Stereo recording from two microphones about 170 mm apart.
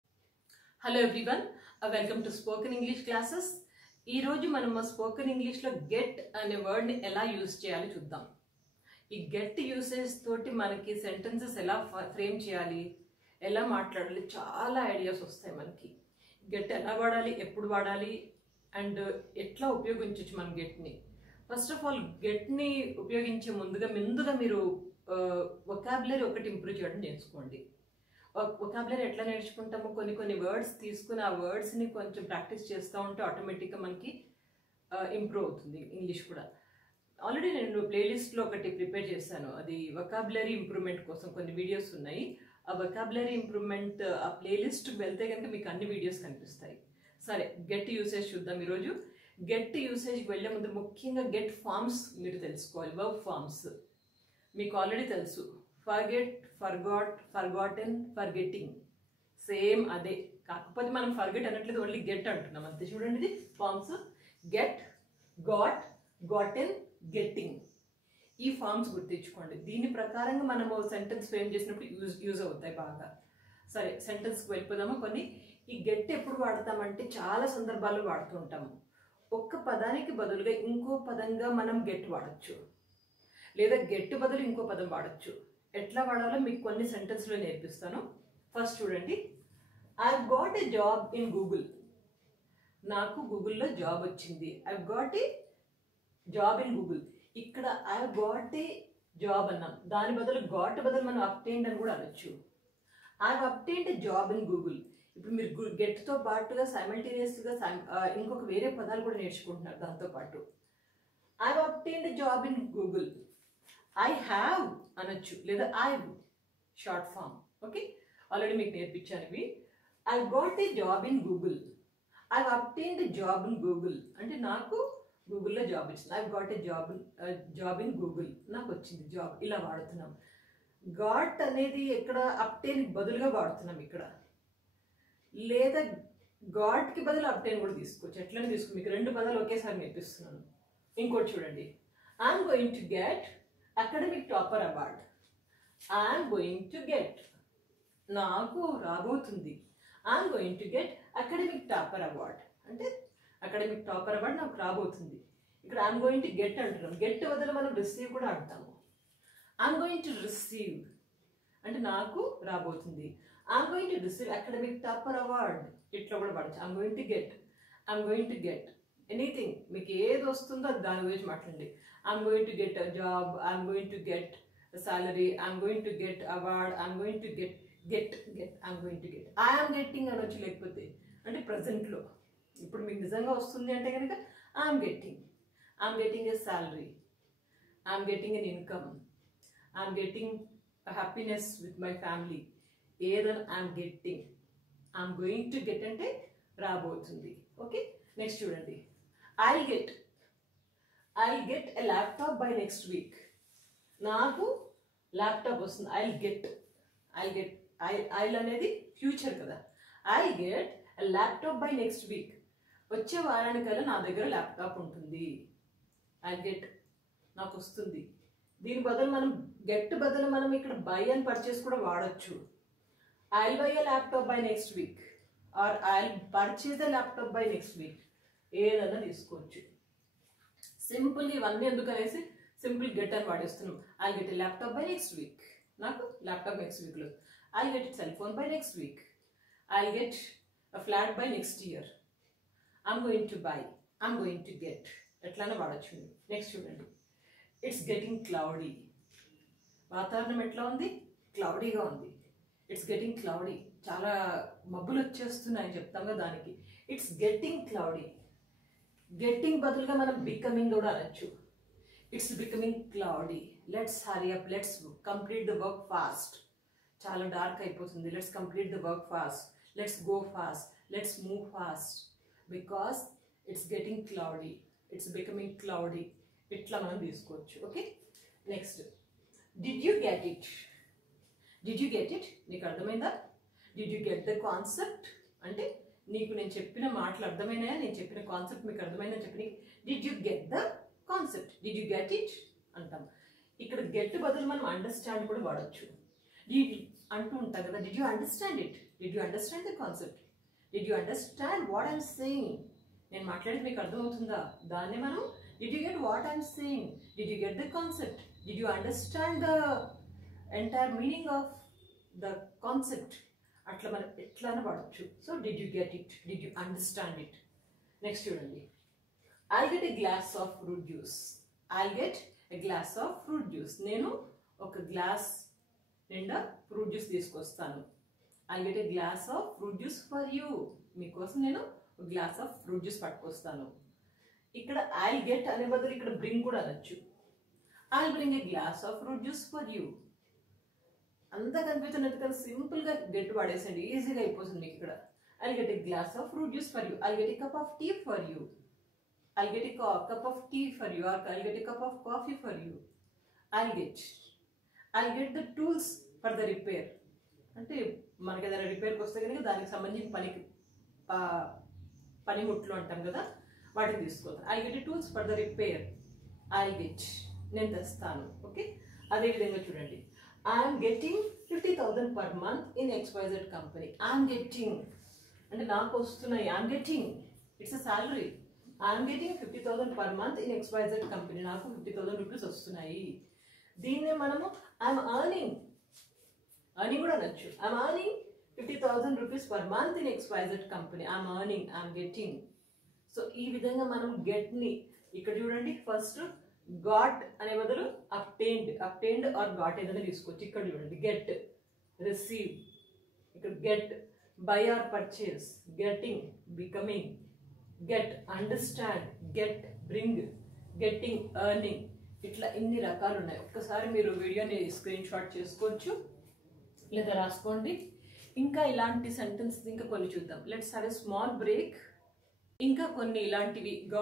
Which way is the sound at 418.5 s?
5° left (ahead or behind).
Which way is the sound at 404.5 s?
15° right (ahead or behind).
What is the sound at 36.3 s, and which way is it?
Speech, centre (ahead or behind).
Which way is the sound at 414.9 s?
15° left (ahead or behind).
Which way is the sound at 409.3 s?
10° right (ahead or behind).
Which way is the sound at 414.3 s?
Centre (ahead or behind).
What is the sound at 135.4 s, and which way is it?
A man's voice, 15° right (ahead or behind).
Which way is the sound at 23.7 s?
5° right (ahead or behind).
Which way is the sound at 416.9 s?
35° left (ahead or behind).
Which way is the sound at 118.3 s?
5° right (ahead or behind).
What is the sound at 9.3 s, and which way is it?
Speech, 5° right (ahead or behind).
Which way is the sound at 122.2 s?
15° right (ahead or behind).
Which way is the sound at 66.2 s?
10° right (ahead or behind).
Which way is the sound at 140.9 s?
15° right (ahead or behind).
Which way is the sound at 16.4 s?
5° right (ahead or behind).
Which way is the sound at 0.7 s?
5° right (ahead or behind).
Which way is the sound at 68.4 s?
15° right (ahead or behind).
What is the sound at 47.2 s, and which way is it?
Speech, 5° right (ahead or behind).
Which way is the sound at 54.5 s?
5° right (ahead or behind).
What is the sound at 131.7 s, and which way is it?
A man's voice, 15° right (ahead or behind).